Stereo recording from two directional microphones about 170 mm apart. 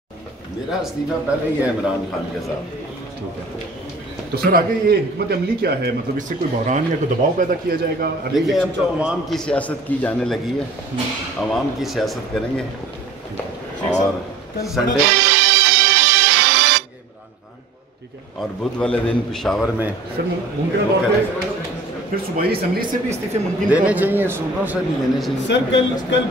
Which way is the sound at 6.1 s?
50° right (ahead or behind).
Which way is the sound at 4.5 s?
65° right (ahead or behind).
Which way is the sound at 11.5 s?
Centre (ahead or behind).